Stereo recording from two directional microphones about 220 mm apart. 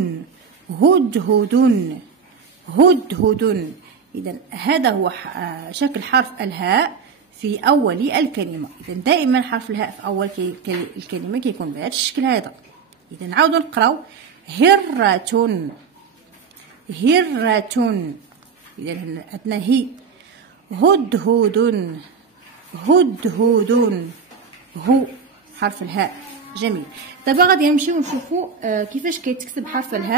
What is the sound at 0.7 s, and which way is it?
A woman's voice, 50° right (ahead or behind).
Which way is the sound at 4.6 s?
50° right (ahead or behind).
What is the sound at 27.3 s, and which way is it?
A woman's voice, 40° right (ahead or behind).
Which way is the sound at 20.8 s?
50° right (ahead or behind).